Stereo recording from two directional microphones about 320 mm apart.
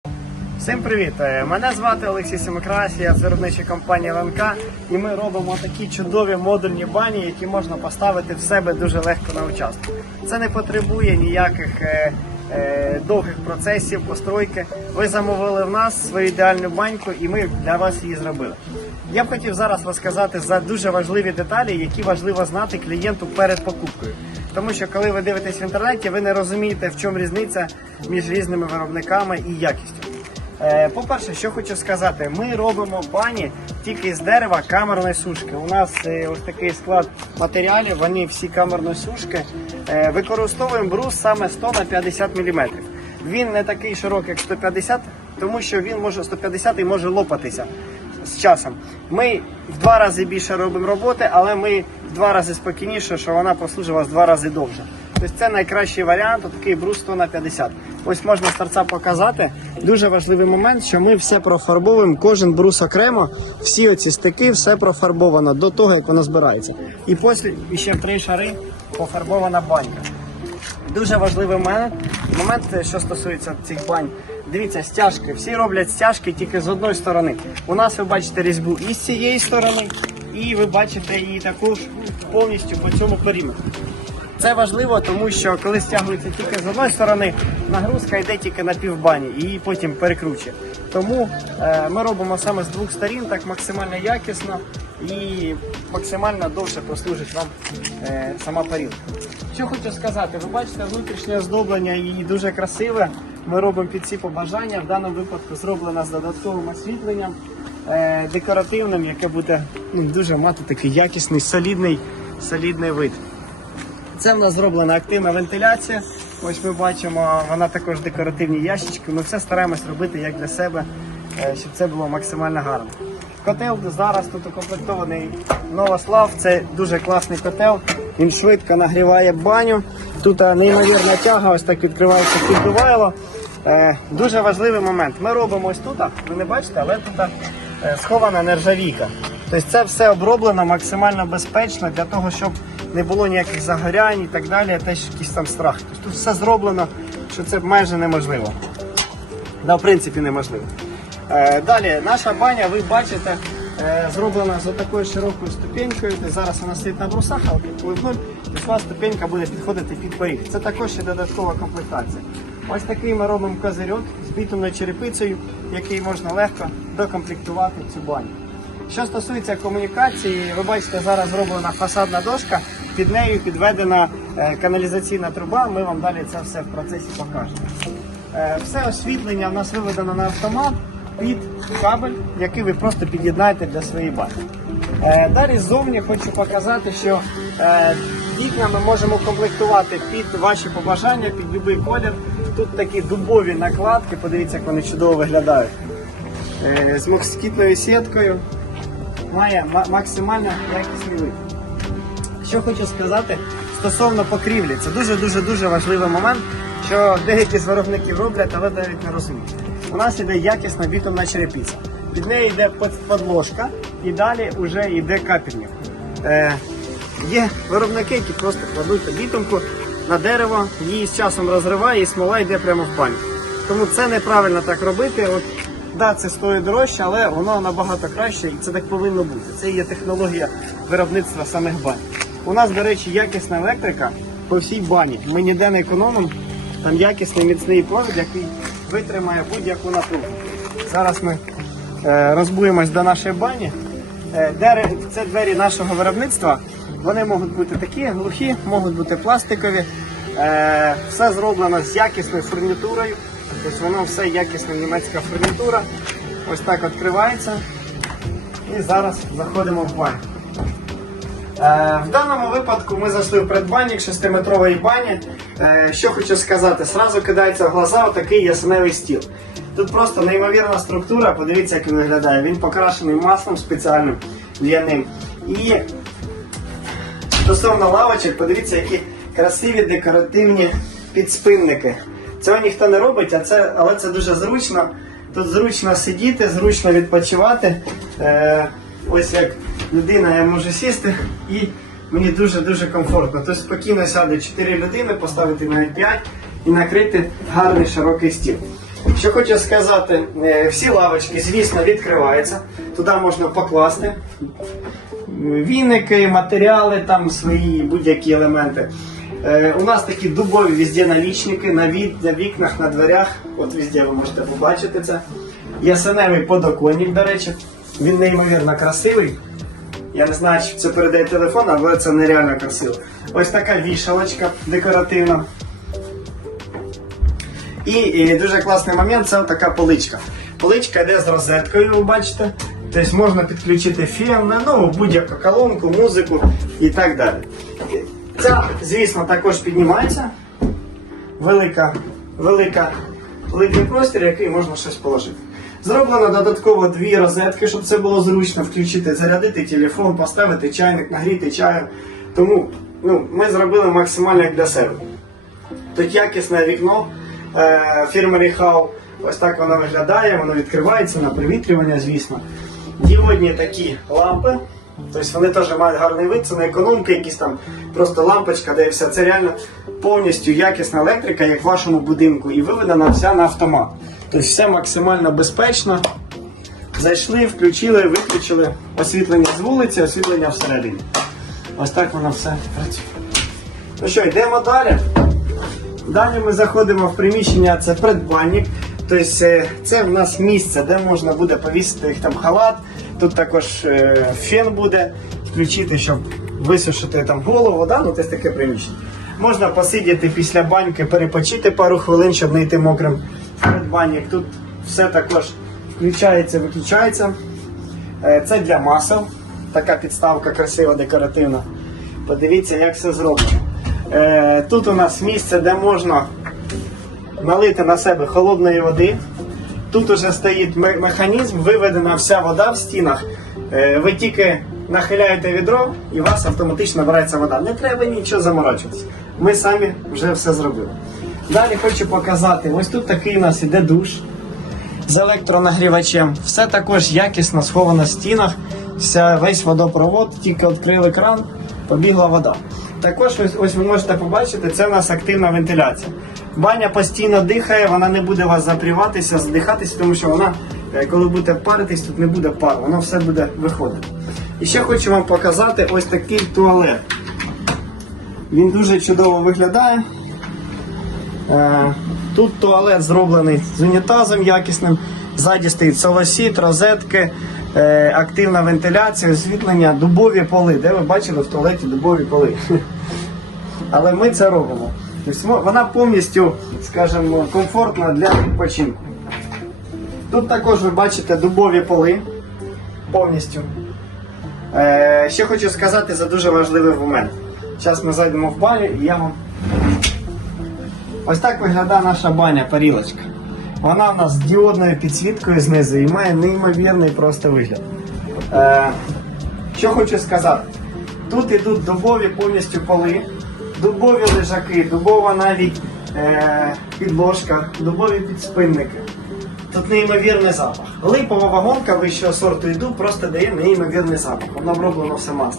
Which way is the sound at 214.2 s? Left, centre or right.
Centre.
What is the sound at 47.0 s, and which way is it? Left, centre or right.
A man's voice, centre.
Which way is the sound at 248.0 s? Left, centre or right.
Centre.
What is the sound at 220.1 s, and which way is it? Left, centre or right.
Speech, centre.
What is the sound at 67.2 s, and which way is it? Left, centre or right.
Speech, left.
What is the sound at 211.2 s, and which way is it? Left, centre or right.
Speech, centre.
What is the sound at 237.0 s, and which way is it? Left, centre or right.
Speech, right.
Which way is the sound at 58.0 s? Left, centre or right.
Centre.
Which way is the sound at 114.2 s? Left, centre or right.
Left.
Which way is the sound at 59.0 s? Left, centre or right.
Centre.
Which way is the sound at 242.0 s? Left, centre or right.
Centre.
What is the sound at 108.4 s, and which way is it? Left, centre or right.
Speech, centre.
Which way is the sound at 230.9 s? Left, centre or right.
Centre.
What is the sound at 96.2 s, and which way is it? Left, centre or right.
Speech, centre.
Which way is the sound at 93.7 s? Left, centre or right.
Centre.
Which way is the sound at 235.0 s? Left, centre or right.
Centre.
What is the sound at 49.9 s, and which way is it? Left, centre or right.
A man's voice, centre.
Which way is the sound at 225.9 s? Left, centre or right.
Centre.